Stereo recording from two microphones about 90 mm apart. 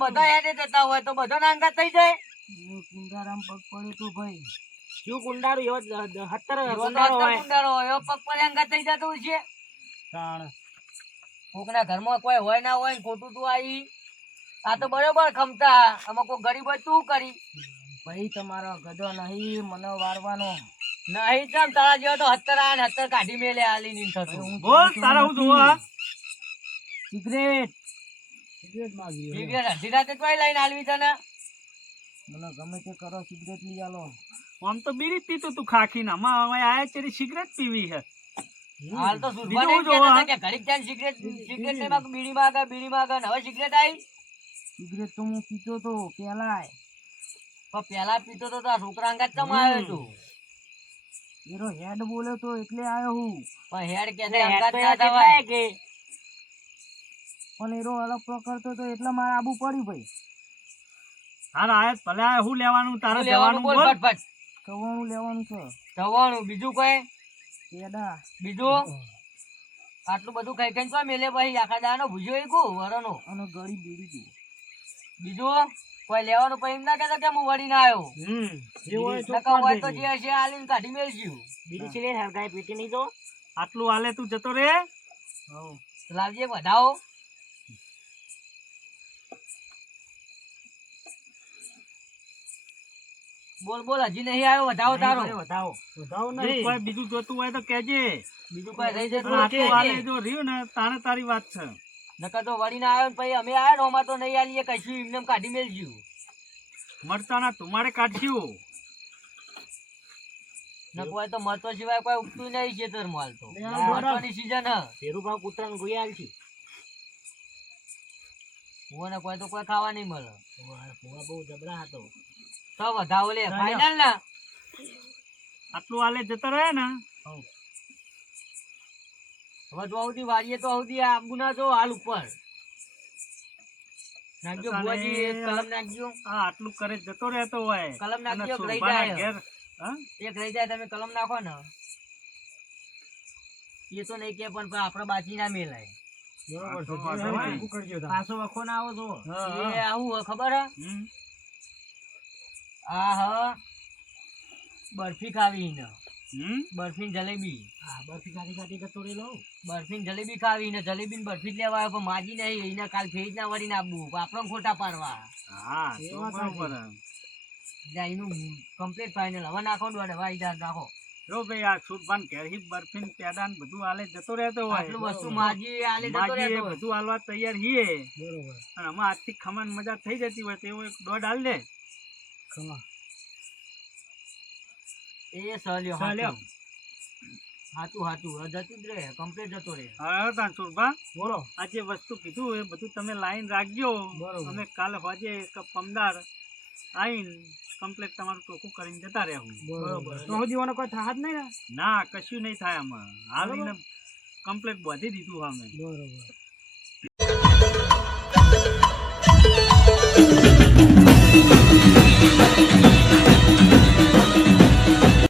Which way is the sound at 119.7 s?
5° left (ahead or behind).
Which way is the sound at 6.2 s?
25° right (ahead or behind).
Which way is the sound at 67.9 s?
Centre (ahead or behind).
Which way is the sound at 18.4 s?
5° left (ahead or behind).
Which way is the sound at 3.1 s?
20° right (ahead or behind).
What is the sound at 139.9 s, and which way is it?
A man's voice, 5° left (ahead or behind).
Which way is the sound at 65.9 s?
10° left (ahead or behind).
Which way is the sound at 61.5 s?
25° right (ahead or behind).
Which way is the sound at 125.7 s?
15° right (ahead or behind).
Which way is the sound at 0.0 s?
5° left (ahead or behind).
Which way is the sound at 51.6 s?
10° left (ahead or behind).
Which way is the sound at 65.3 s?
10° right (ahead or behind).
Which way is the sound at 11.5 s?
5° left (ahead or behind).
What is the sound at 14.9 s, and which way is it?
Speech, 5° left (ahead or behind).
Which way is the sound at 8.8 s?
10° left (ahead or behind).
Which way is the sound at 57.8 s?
5° left (ahead or behind).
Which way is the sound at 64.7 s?
20° right (ahead or behind).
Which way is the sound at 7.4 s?
5° right (ahead or behind).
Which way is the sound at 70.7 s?
5° left (ahead or behind).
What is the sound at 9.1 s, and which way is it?
Speech, centre (ahead or behind).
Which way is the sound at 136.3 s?
15° right (ahead or behind).